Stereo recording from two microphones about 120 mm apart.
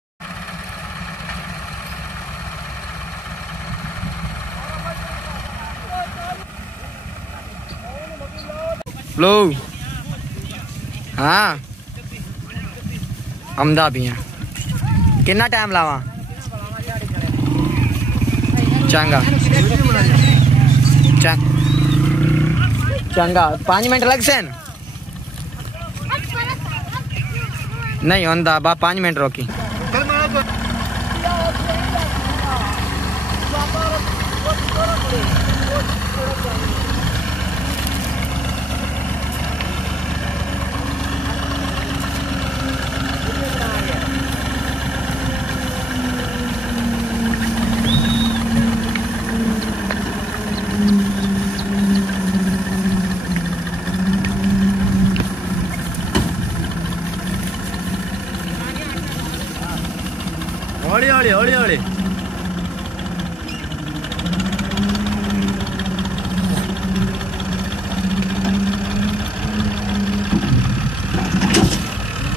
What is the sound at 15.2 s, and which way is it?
Speech, 20° left (ahead or behind).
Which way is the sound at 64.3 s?
5° right (ahead or behind).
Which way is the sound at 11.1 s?
10° left (ahead or behind).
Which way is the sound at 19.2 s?
60° right (ahead or behind).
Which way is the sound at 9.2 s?
15° left (ahead or behind).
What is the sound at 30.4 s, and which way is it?
Vehicle, 15° left (ahead or behind).